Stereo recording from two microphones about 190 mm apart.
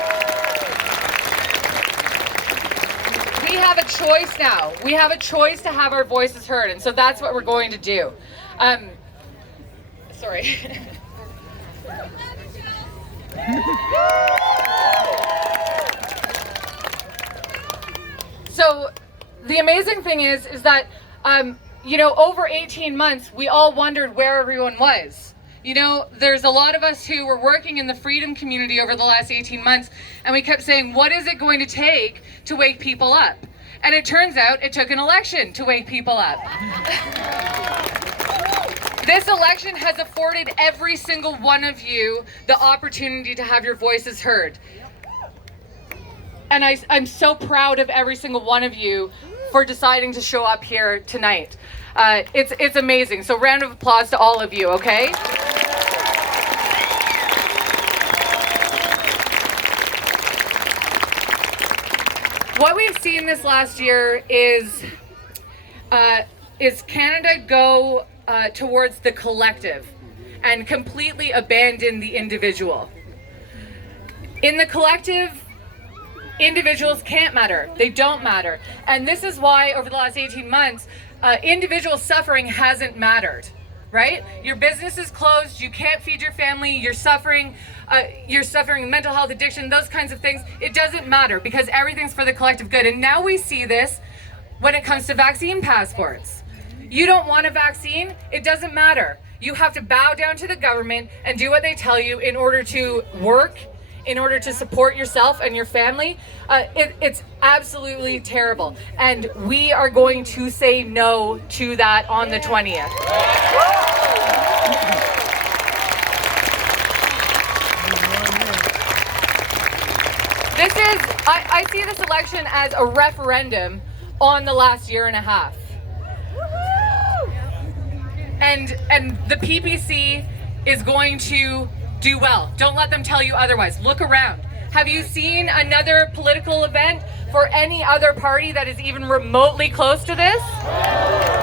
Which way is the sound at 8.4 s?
30° left (ahead or behind).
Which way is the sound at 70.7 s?
60° right (ahead or behind).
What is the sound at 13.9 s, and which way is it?
Speech, 50° left (ahead or behind).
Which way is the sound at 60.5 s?
50° left (ahead or behind).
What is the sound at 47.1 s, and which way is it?
A woman's voice, 35° left (ahead or behind).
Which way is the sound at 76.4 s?
40° right (ahead or behind).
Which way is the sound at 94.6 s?
60° right (ahead or behind).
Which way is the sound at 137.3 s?
20° right (ahead or behind).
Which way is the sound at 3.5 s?
45° left (ahead or behind).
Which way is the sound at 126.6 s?
25° right (ahead or behind).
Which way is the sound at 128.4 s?
60° right (ahead or behind).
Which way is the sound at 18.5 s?
25° left (ahead or behind).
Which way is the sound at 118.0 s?
55° right (ahead or behind).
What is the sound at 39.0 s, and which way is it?
Speech, 55° left (ahead or behind).